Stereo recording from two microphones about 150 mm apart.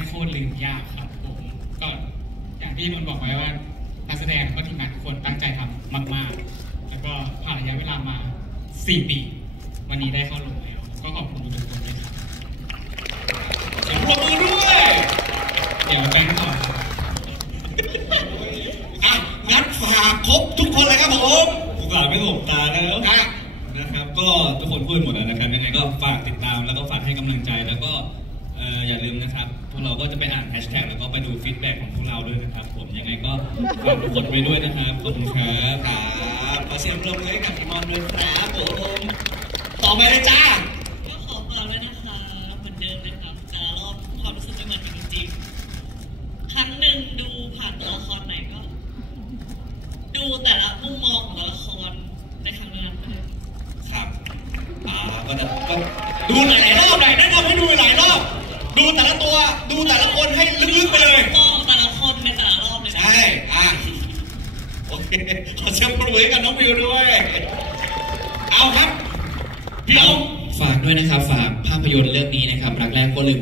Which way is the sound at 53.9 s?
50° right (ahead or behind).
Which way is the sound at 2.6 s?
50° right (ahead or behind).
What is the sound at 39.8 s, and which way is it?
Speech, 50° right (ahead or behind).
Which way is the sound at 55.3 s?
50° right (ahead or behind).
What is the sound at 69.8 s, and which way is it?
A man's voice, 50° right (ahead or behind).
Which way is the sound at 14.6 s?
50° right (ahead or behind).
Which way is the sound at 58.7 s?
50° right (ahead or behind).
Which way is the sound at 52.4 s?
50° right (ahead or behind).